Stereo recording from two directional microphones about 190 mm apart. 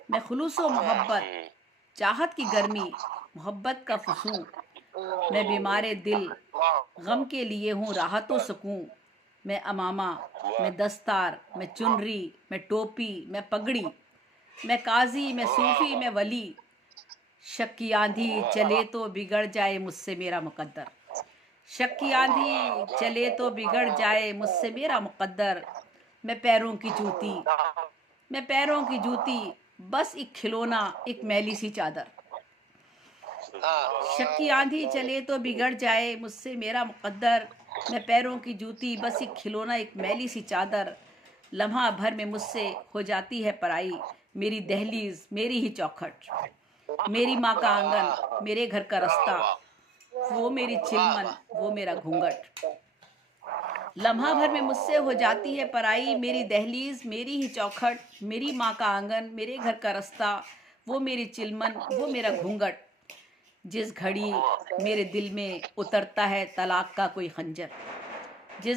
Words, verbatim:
मैं खुलूस व मोहब्बत, चाहत की गर्मी, मोहब्बत का फसूं। मैं बीमारे दिल, गम के लिए हूँ राहत व सुकून। मैं अमामा, मैं दस्तार, मैं चुनरी, मैं टोपी, मैं पगड़ी, मैं काजी, मैं सूफी, मैं वली। शक की आंधी चले तो बिगड़ जाए मुझसे मेरा मुकद्दर। शक की आंधी चले तो बिगड़ जाए मुझसे मेरा मुकद्दर। मैं पैरों की जूती, मैं पैरों की जूती, बस एक खिलौना, एक मैली सी चादर। शक की आंधी चले तो बिगड़ जाए मुझसे मेरा मुकद्दर। मैं पैरों की जूती, बस एक खिलौना, एक मैली सी चादर। लम्हा भर में मुझसे हो जाती है पराई, मेरी दहलीज, मेरी ही चौखट। मेरी माँ का आंगन, मेरे घर का रास्ता, वो मेरी चिलमन, वो मेरा घूंघट। लम्हा भर में मुझसे हो जाती है पराई, मेरी दहलीज, मेरी ही चौखट। मेरी माँ का आंगन, मेरे घर का रास्ता, वो मेरी चिलमन, वो मेरा घूंघट। जिस घड़ी मेरे दिल में उतरता है तलाक का कोई खंजर, जिस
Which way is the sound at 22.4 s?
55° right (ahead or behind).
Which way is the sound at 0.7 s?
55° right (ahead or behind).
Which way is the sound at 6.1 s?
55° right (ahead or behind).